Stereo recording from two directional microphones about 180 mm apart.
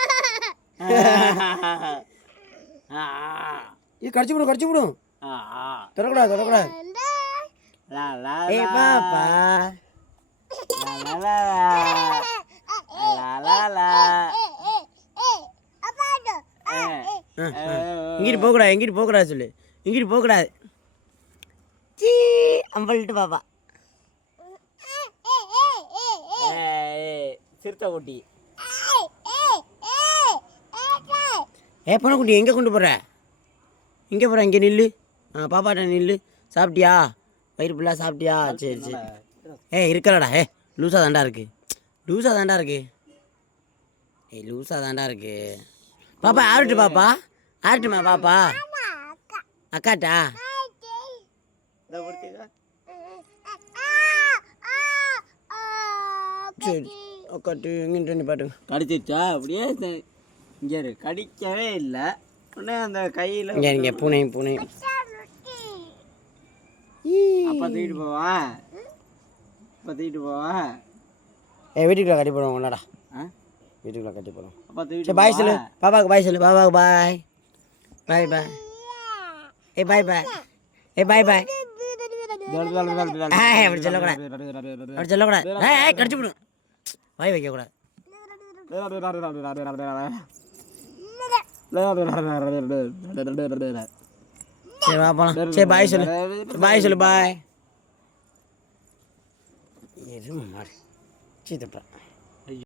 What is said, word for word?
இது கடிச்சு விடும் கடிச்சு விடும் தொடக்கூடாது தொடக்கூடாது ஏய் பாப்பா லா லா லா லா இங்கிட்டு போகக்கூடாது எங்கிட்டு போகக்கூடாது சொல்லு இங்கிட்டு போகக்கூடாது சீ அம்பல்ட்டு பாப்பா சிறுத்தை குட்டி ஏ பொண்ணு குட்டி எங்கே கொண்டு போகிற இங்கே போகிற இங்கே நில்லு ஆ பாப்பாட்ட நில்லு சாப்பிட்டியா வயிறு ஃபுல்லாக சாப்பிட்டியா சரி சரி ஏ இருக்கலடா ஏ லூஸாக தாண்டா இருக்கு லூஸாக தாண்டா இருக்கு ஏய் லூஸாக தாண்டா இருக்கு பாப்பா ஆரட்டு பாப்பா ஆரட்டுமா பாப்பா அக்காட்டா சரி அக்காட்டு எங்கிட்ட பாட்டுங்க கடிச்சிச்சா அப்படியே இங்கே கடிக்கவே இல்லை உடனே அந்த கையில் இங்கே இங்கே பூனை பூனை அப்போ தூக்கிட்டு போவா அப்போ தூக்கிட்டு போவா ஏ வீட்டுக்குள்ள கட்டி போடுவோம் ஒன்னாடா ஆ வீட்டுக்குள்ள கட்டி போடுவோம் அப்போ தூக்கிட்டு பாய் சொல்லு பாப்பாவுக்கு பாய் சொல்லு பாப்பாவுக்கு பாய் பாய் பாய் ஏ பாய் பாய் ஏ பாய் பாய் அப்படி சொல்லக்கூடாது அப்படி சொல்லக்கூடாது ஏ கடிச்சு போடும் வாய் வைக்கக்கூடாது சரி வா போலாம் சரி பாய் சொல்லு பாய் சொல்லு பாய் எது மாறி சீ தட்டுறேன்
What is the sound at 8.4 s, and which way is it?
Speech, 65° left (ahead or behind).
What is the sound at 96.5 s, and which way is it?
Speech, 80° left.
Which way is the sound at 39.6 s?
70° left (ahead or behind).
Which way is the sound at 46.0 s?
80° left.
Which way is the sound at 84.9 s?
75° left (ahead or behind).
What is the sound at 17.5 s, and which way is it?
Speech, 15° left (ahead or behind).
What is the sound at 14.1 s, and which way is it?
Babbling, 20° left (ahead or behind).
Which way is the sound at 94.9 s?
85° left.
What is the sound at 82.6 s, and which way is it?
A man's voice, 20° left (ahead or behind).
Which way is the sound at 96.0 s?
20° left (ahead or behind).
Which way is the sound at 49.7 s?
75° left (ahead or behind).